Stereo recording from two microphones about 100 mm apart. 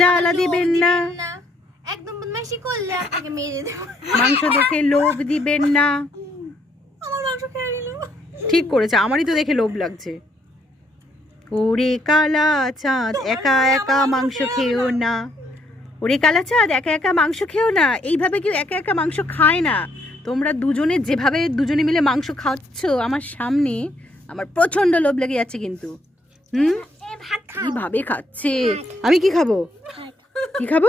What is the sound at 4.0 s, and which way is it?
Speech, 90° left.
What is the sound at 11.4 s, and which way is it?
Speech, 15° left (ahead or behind).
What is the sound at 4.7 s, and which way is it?
Speech, 10° left (ahead or behind).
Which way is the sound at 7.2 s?
30° right (ahead or behind).